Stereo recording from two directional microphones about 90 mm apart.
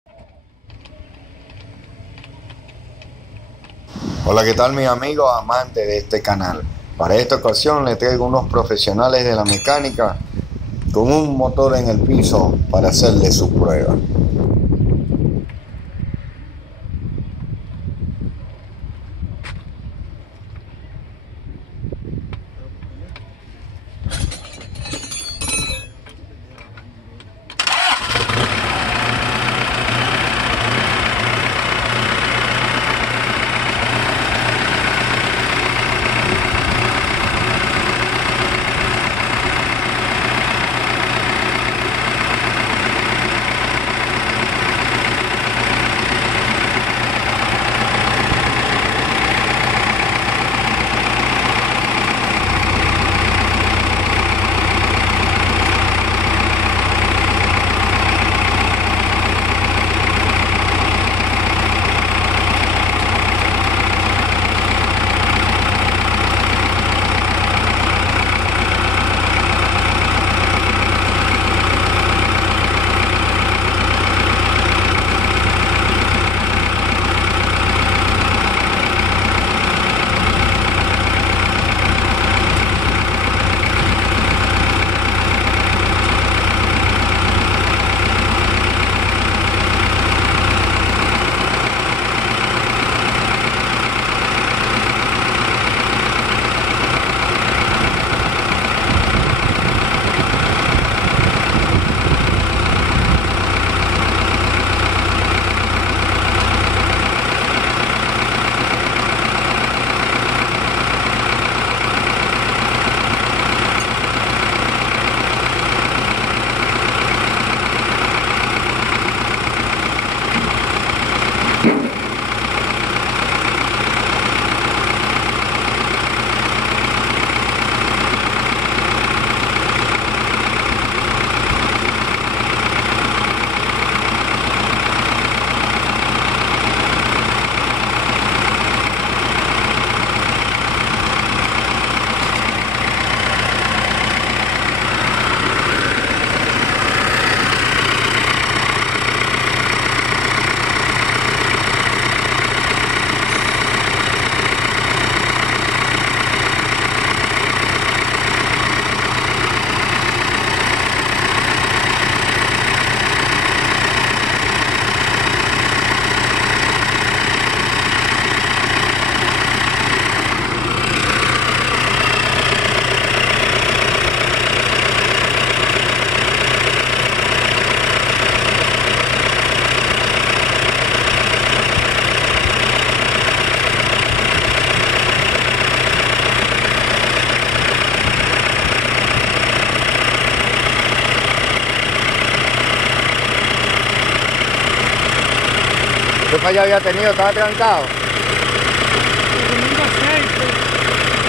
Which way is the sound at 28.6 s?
10° right (ahead or behind).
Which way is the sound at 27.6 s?
35° right (ahead or behind).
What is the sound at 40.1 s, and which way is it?
Vehicle, centre (ahead or behind).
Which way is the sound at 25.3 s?
75° right (ahead or behind).